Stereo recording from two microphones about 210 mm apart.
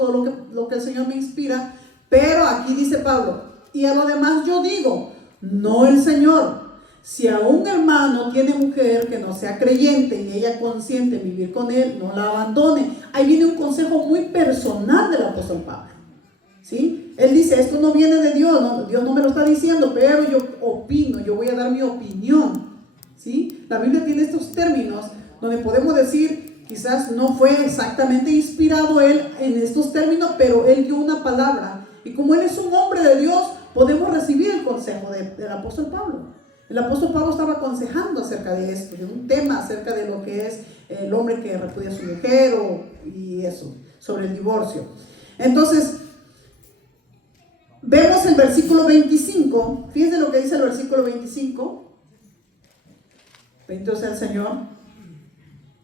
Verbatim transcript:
todo lo que, lo que el Señor me inspira. Pero aquí dice Pablo, y a lo demás yo digo, no el Señor. Si a un hermano tiene mujer que no sea creyente y ella consiente en vivir con él, no la abandone. Ahí viene un consejo muy personal del apóstol Pablo, ¿sí? Él dice, esto no viene de Dios, no, Dios no me lo está diciendo, pero yo opino, yo voy a dar mi opinión, ¿sí? La Biblia tiene estos términos donde podemos decir, quizás no fue exactamente inspirado él en estos términos, pero él dio una palabra. Y como él es un hombre de Dios, podemos recibir el consejo de, del apóstol Pablo. El apóstol Pablo estaba aconsejando acerca de esto, de un tema acerca de lo que es el hombre que repudia a su mujer o, y eso, sobre el divorcio. Entonces, vemos el versículo veinticinco, fíjense lo que dice el versículo veinticinco, bendito sea el Señor.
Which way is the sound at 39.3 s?
55° right (ahead or behind).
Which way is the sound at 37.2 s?
55° right (ahead or behind).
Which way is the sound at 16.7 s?
55° right (ahead or behind).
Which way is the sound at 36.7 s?
55° right (ahead or behind).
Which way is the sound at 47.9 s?
55° right (ahead or behind).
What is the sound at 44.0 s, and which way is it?
A man's voice, 55° right (ahead or behind).